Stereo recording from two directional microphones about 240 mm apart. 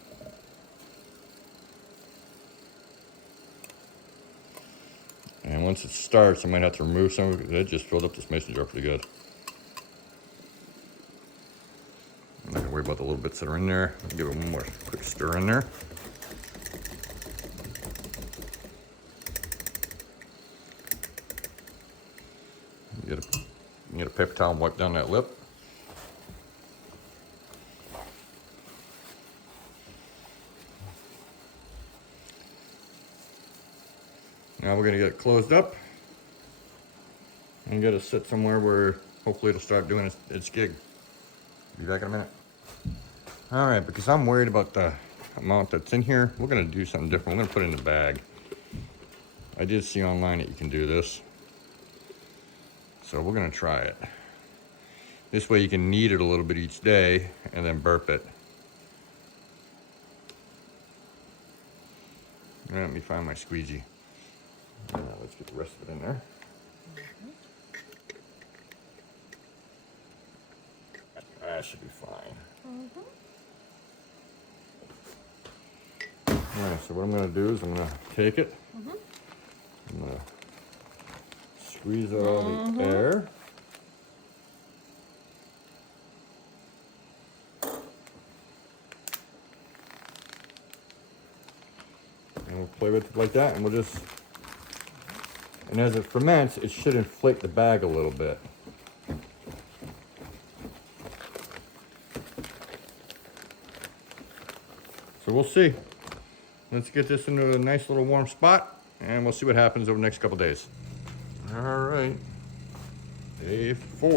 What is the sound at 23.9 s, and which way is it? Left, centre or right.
Speech, centre.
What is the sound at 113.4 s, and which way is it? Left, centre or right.
Speech, left.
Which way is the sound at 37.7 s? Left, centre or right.
Left.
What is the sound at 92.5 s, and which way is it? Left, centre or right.
Speech, left.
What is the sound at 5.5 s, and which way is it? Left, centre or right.
Speech, left.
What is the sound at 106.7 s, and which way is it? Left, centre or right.
Speech, left.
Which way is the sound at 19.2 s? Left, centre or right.
Centre.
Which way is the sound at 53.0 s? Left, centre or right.
Left.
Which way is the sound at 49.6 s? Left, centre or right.
Left.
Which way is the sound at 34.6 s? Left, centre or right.
Left.